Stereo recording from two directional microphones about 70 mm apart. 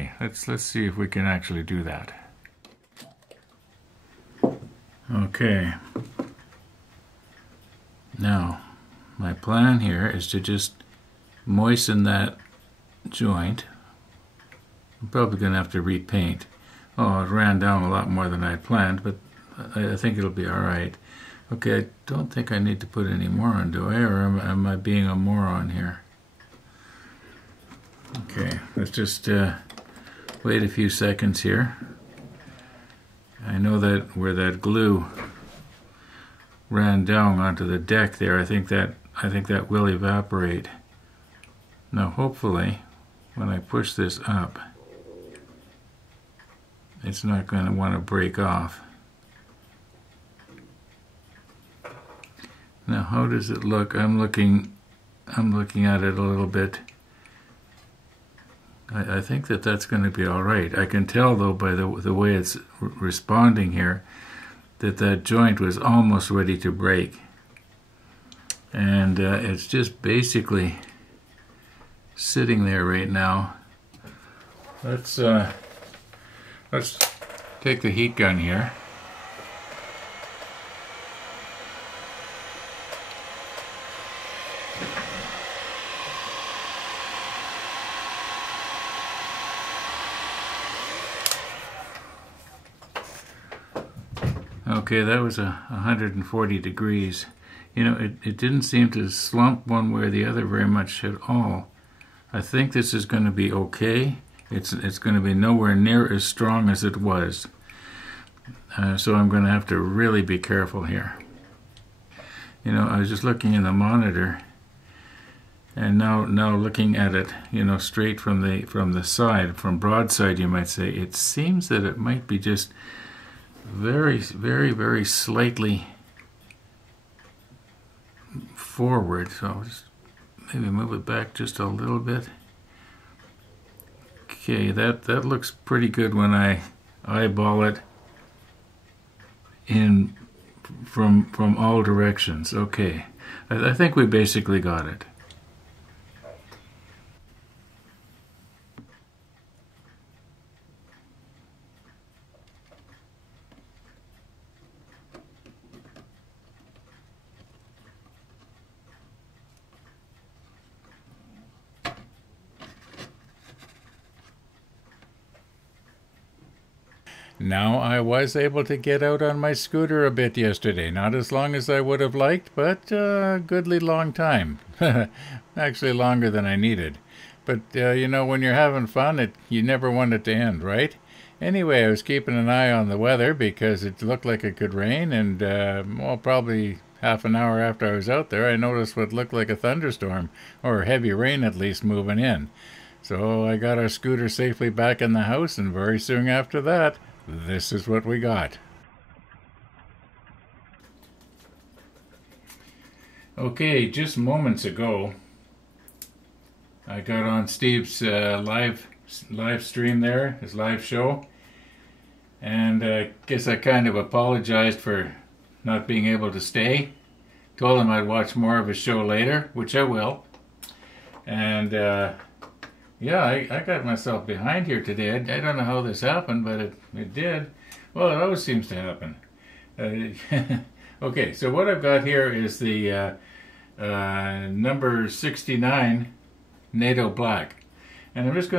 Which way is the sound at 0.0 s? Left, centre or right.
Right.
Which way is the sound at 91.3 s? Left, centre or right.
Right.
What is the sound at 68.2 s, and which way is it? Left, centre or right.
Speech, centre.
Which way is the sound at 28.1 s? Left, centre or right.
Centre.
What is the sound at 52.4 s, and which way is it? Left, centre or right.
Speech, centre.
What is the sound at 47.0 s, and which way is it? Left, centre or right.
Speech, centre.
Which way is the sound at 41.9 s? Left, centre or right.
Centre.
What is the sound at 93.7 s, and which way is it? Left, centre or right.
Door, centre.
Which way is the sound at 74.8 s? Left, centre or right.
Right.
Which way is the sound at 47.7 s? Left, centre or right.
Centre.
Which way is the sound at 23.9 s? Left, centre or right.
Centre.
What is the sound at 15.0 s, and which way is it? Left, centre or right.
Speech, centre.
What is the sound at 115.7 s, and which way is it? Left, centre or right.
Speech, centre.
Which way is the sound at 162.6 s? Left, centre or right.
Centre.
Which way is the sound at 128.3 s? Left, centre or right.
Centre.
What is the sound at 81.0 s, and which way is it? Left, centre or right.
Hair dryer, centre.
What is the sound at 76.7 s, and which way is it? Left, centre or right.
Speech, centre.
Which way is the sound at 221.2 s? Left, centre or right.
Centre.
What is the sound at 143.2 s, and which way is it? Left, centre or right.
Speech, centre.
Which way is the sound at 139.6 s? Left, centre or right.
Centre.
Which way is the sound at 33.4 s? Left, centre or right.
Centre.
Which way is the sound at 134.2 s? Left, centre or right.
Centre.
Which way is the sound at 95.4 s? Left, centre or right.
Centre.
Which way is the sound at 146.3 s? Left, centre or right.
Centre.